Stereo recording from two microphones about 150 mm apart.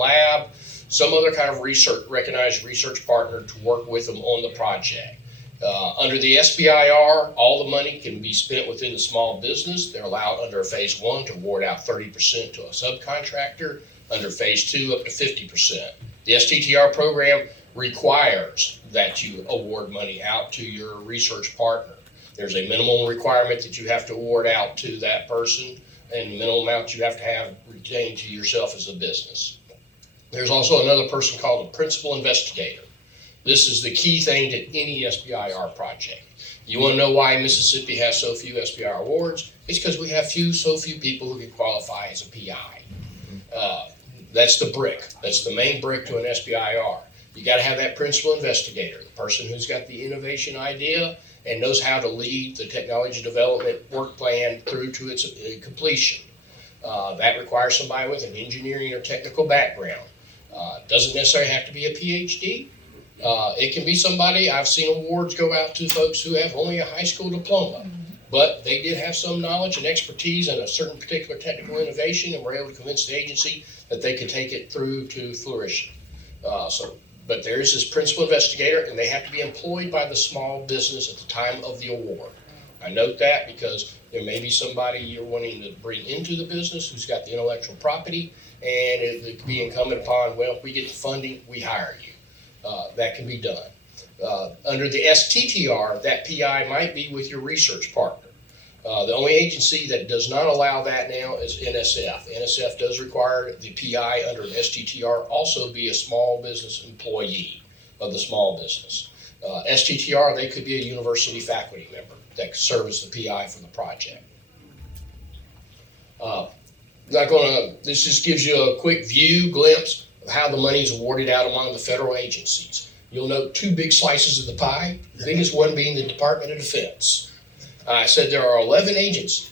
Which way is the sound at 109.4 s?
15° left (ahead or behind).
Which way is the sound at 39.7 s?
15° left (ahead or behind).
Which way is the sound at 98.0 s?
20° left (ahead or behind).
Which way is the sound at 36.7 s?
15° left (ahead or behind).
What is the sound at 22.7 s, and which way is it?
Speech, 15° left (ahead or behind).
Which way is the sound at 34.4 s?
15° left (ahead or behind).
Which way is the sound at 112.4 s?
15° left (ahead or behind).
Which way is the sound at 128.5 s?
15° left (ahead or behind).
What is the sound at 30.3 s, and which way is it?
Speech, 15° left (ahead or behind).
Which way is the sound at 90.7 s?
15° left (ahead or behind).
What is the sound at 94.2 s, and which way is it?
Speech, 15° left (ahead or behind).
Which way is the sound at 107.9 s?
15° left (ahead or behind).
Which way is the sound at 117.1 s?
15° left (ahead or behind).